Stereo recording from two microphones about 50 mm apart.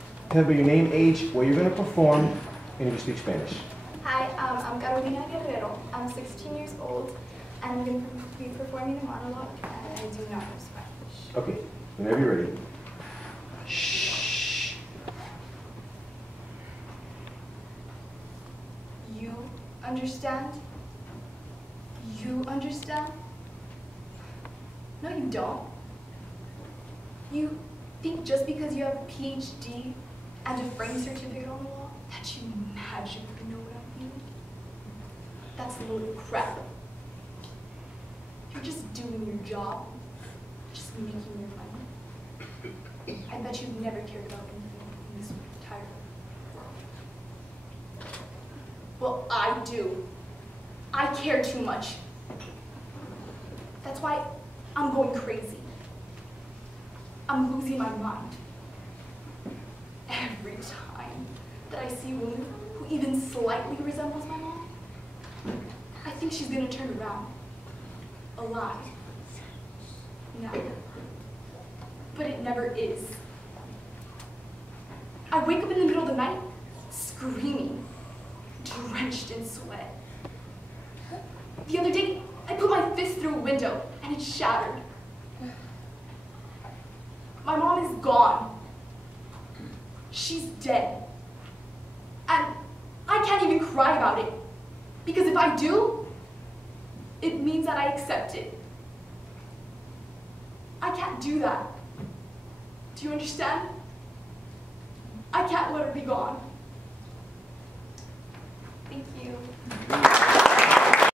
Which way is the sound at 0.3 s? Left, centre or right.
Centre.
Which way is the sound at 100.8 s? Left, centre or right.
Centre.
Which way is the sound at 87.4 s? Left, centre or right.
Centre.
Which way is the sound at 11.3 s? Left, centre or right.
Centre.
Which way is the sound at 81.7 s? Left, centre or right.
Centre.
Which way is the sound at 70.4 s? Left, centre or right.
Centre.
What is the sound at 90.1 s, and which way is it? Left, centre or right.
A woman's voice, centre.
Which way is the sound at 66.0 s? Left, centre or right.
Centre.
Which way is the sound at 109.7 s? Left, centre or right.
Left.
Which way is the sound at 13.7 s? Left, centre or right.
Centre.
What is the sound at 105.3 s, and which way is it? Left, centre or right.
A woman's voice, centre.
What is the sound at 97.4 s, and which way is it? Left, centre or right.
A woman's voice, centre.